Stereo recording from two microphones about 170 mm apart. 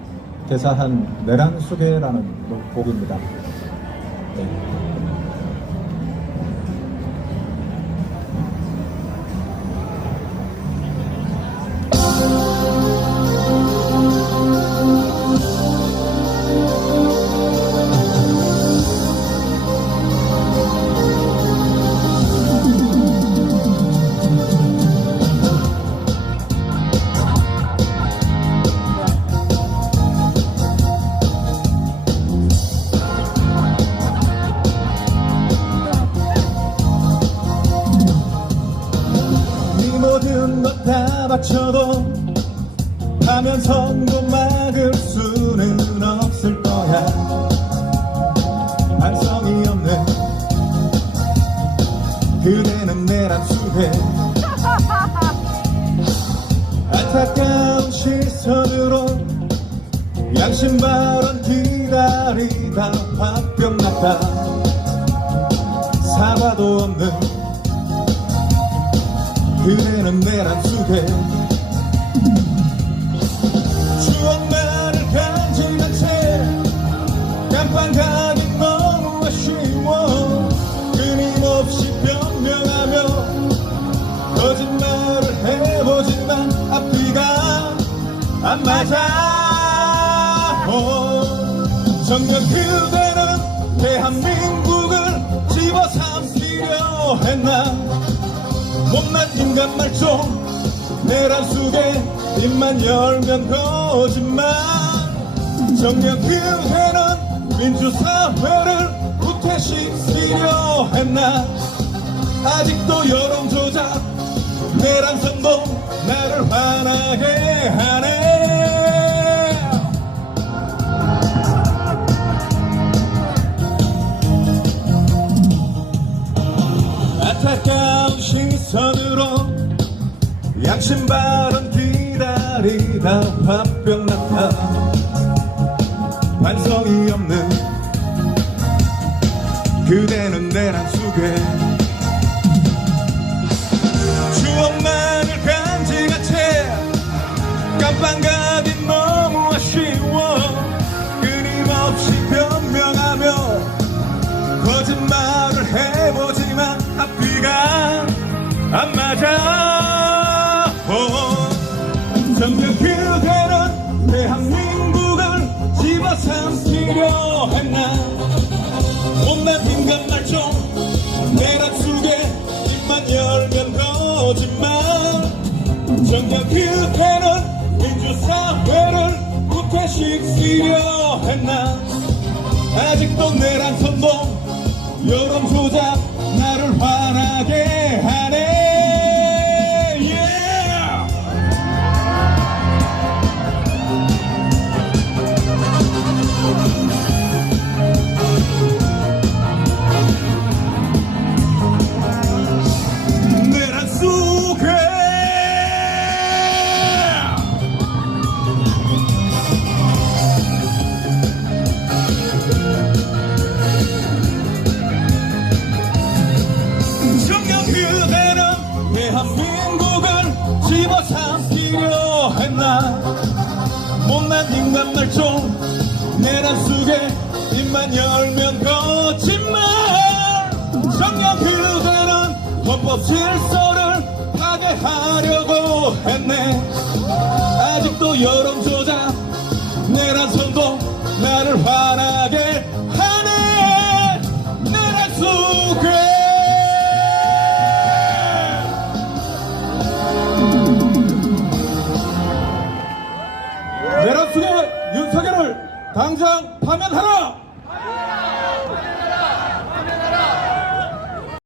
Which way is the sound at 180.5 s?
35° right (ahead or behind).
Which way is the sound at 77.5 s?
25° right (ahead or behind).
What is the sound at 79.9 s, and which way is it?
Music, 25° right (ahead or behind).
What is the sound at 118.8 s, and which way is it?
Music, 30° right (ahead or behind).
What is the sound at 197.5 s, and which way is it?
Music, 5° right (ahead or behind).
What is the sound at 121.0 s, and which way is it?
Music, 20° right (ahead or behind).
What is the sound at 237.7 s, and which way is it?
Music, 25° right (ahead or behind).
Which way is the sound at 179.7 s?
35° right (ahead or behind).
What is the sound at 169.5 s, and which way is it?
Music, 40° right (ahead or behind).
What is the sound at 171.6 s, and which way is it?
Music, 30° left (ahead or behind).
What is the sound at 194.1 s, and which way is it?
Music, centre (ahead or behind).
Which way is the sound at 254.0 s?
25° right (ahead or behind).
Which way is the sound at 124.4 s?
55° right (ahead or behind).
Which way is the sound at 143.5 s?
Centre (ahead or behind).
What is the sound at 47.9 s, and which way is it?
Music, 25° right (ahead or behind).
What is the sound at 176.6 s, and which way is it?
Music, 35° right (ahead or behind).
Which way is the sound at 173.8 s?
30° left (ahead or behind).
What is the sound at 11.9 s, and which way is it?
Music, 25° right (ahead or behind).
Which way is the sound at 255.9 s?
25° right (ahead or behind).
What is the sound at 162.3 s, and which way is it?
Music, 10° left (ahead or behind).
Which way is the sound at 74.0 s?
25° right (ahead or behind).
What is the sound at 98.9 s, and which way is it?
Music, 25° right (ahead or behind).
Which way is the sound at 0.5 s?
25° right (ahead or behind).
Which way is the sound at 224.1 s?
25° right (ahead or behind).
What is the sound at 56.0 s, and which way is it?
Music, 25° right (ahead or behind).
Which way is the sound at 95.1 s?
25° right (ahead or behind).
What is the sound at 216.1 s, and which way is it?
Music, 65° right (ahead or behind).